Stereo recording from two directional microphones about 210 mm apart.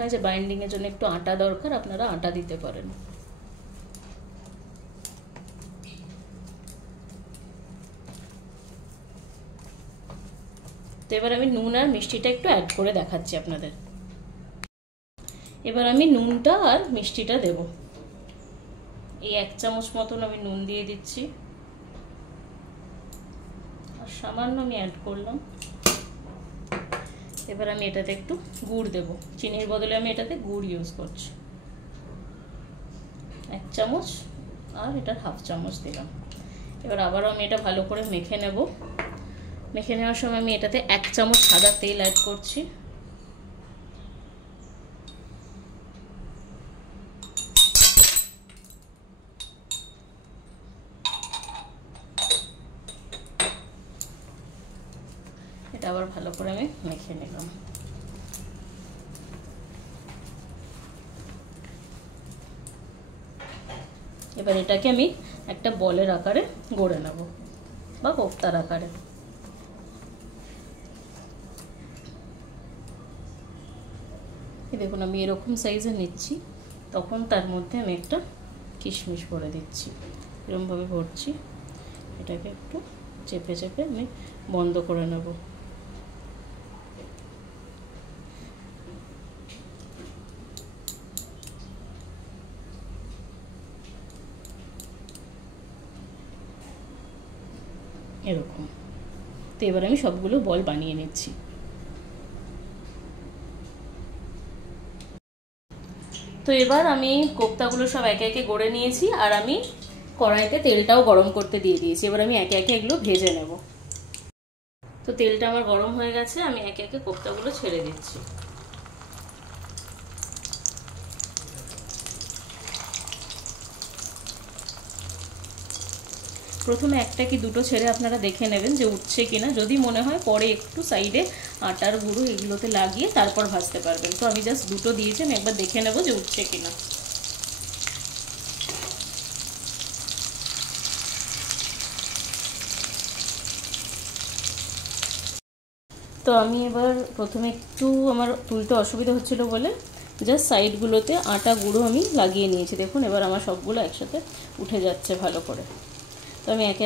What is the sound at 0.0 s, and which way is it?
A woman's voice, 45° right (ahead or behind).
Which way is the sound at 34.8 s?
55° right (ahead or behind).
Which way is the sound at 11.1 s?
50° right (ahead or behind).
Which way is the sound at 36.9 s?
55° right (ahead or behind).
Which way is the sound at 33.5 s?
55° right (ahead or behind).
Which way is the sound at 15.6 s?
45° right (ahead or behind).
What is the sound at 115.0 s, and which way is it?
Speech, 55° right (ahead or behind).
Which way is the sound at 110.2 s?
15° left (ahead or behind).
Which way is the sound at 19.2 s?
55° right (ahead or behind).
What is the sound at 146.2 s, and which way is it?
Speech, 10° left (ahead or behind).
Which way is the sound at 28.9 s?
55° right (ahead or behind).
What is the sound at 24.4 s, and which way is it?
A woman's voice, 55° right (ahead or behind).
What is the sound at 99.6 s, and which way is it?
A woman's voice, 40° right (ahead or behind).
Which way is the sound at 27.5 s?
50° right (ahead or behind).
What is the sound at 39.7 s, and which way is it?
Speech, 50° right (ahead or behind).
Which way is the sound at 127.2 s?
60° right (ahead or behind).